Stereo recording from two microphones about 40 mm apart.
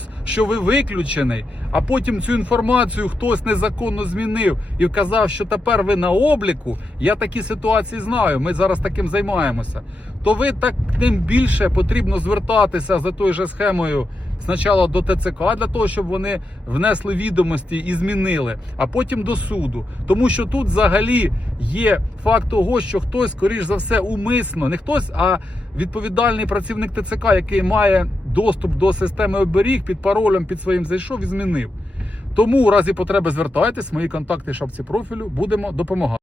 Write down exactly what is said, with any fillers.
що ви виключений, а потім цю інформацію хтось незаконно змінив і вказав, що тепер ви на обліку, я такі ситуації знаю, ми зараз таким займаємося, то ви так тим більше потрібно звертатися за тою же схемою спочатку до Те Це Ка, для того, щоб вони внесли відомості і змінили, а потім до суду. Тому що тут взагалі є факт того, що хтось, скоріш за все, умисно, не хтось, а відповідальний працівник Те Це Ка, який має доступ до системи оберіг, під паролем, під своїм зайшов і змінив. Тому у разі потреби звертайтесь, мої контакти в шапці профілю, будемо допомагати.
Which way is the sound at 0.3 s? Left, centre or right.
Right.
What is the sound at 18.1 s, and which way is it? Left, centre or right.
Speech, right.